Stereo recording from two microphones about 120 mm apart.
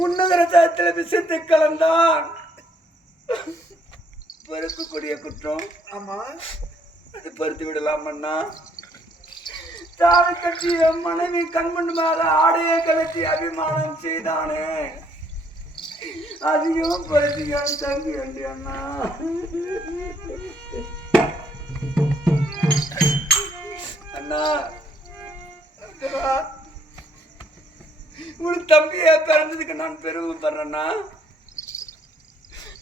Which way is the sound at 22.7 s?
35° left (ahead or behind).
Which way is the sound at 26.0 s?
Centre (ahead or behind).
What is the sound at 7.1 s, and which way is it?
Speech, 55° left (ahead or behind).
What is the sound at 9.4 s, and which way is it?
Cricket, 40° left (ahead or behind).